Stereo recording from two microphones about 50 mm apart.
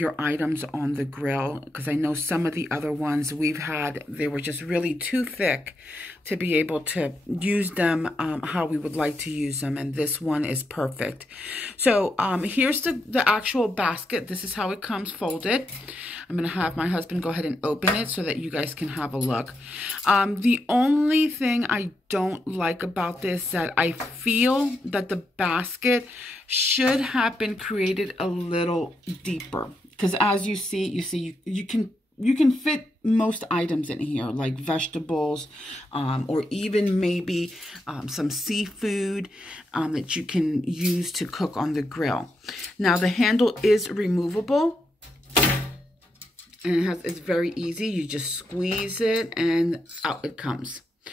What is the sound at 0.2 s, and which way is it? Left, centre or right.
Speech, right.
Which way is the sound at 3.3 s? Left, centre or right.
Right.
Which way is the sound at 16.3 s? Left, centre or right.
Right.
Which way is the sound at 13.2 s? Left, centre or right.
Right.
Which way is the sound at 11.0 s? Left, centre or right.
Right.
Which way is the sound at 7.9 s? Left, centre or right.
Centre.